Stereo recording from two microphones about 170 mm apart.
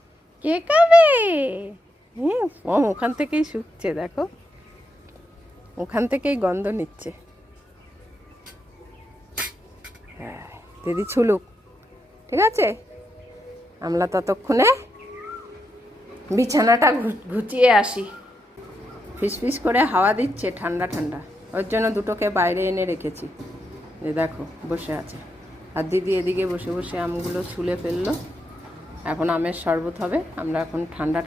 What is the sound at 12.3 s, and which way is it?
Speech, 15° right (ahead or behind).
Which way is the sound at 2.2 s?
10° right (ahead or behind).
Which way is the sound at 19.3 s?
10° right (ahead or behind).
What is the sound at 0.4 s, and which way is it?
Babbling, 10° right (ahead or behind).